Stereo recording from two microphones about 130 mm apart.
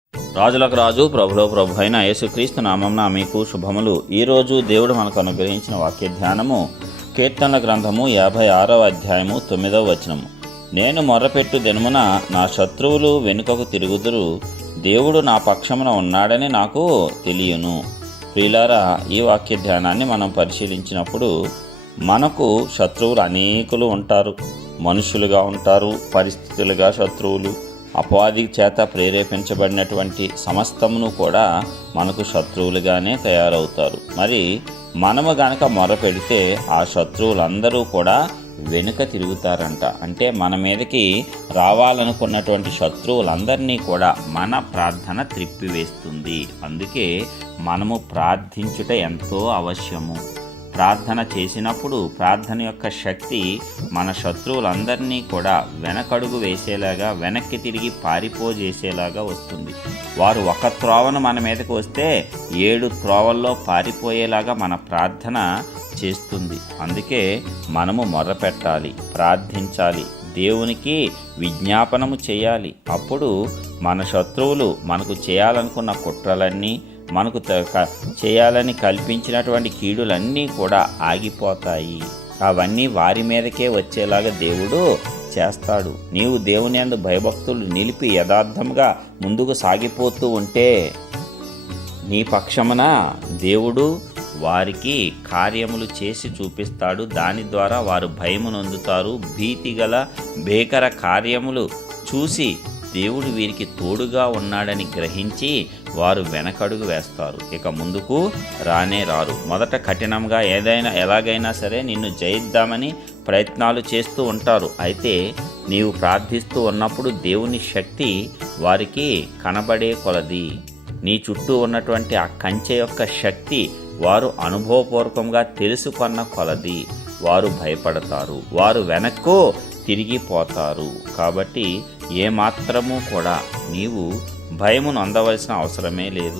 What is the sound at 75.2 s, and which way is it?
Speech, 10° right (ahead or behind).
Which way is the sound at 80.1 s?
5° right (ahead or behind).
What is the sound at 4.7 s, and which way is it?
Speech, 55° right (ahead or behind).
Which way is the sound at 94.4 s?
10° left (ahead or behind).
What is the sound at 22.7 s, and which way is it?
Speech, 45° right (ahead or behind).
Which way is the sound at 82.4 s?
20° right (ahead or behind).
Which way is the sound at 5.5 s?
20° right (ahead or behind).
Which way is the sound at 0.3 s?
5° right (ahead or behind).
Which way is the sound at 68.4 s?
10° right (ahead or behind).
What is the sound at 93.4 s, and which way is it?
Speech, 15° right (ahead or behind).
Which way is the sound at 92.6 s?
45° right (ahead or behind).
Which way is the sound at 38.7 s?
35° right (ahead or behind).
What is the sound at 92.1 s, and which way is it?
Speech, 30° right (ahead or behind).